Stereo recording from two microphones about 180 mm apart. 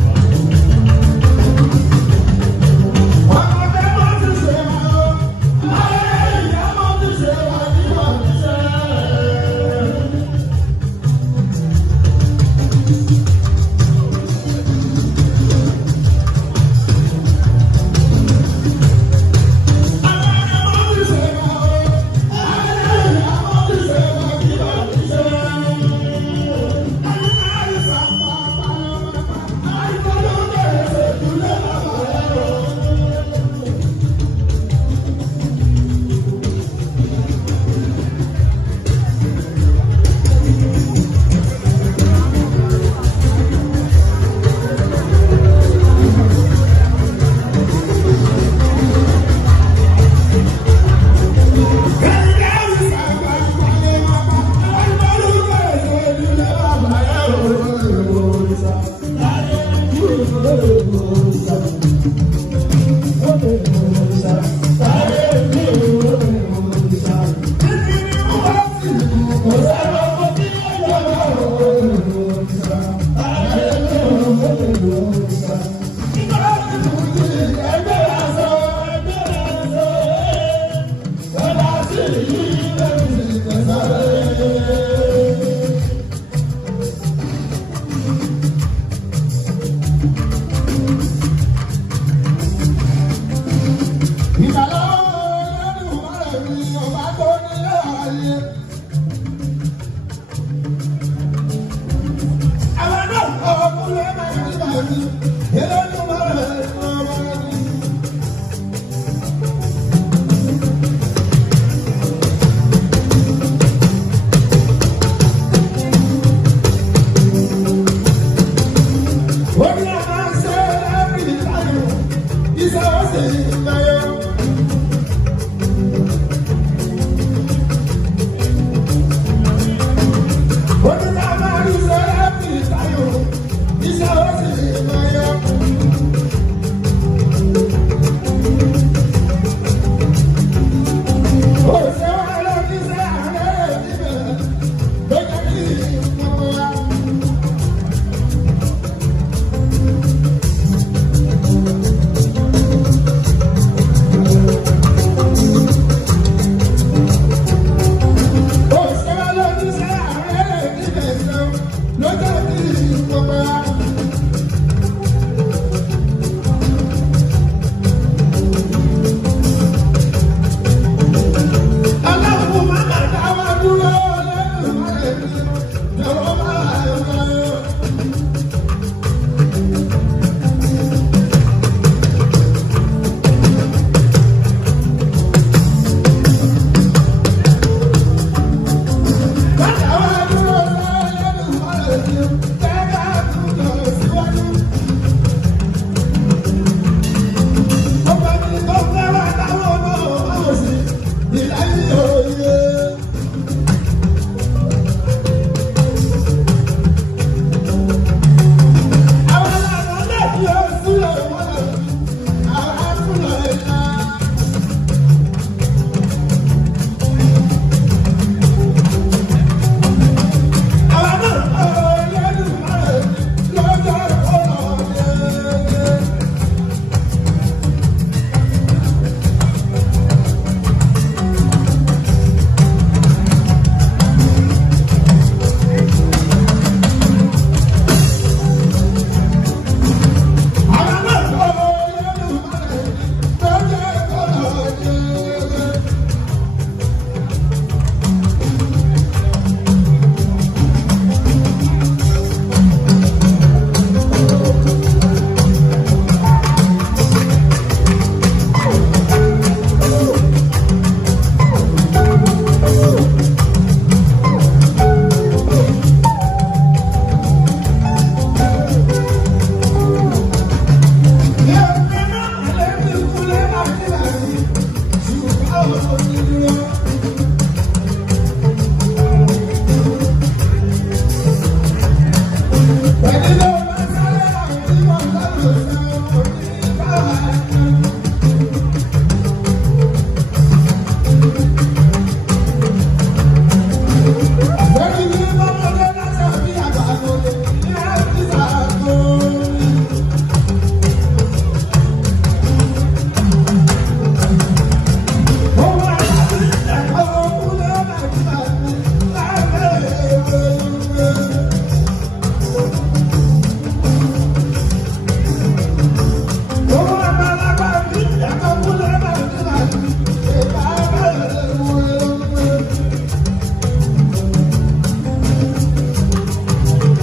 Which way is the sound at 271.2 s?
Centre (ahead or behind).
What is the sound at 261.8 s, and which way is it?
Music, centre (ahead or behind).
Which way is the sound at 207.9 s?
Centre (ahead or behind).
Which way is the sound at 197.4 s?
Centre (ahead or behind).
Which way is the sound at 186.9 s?
Centre (ahead or behind).